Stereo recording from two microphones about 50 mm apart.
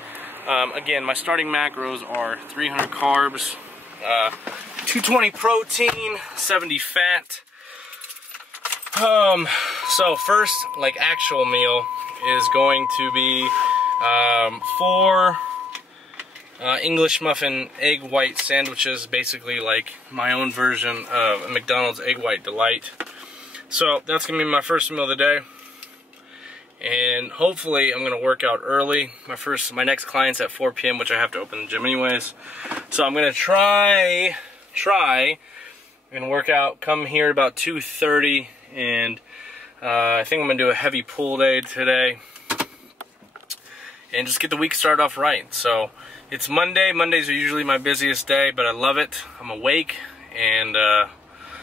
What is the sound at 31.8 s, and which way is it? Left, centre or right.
Speech, right.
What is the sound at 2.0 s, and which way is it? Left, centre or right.
Speech, right.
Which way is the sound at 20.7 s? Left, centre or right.
Right.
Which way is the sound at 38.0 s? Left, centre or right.
Centre.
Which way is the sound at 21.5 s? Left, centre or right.
Centre.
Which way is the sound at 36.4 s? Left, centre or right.
Right.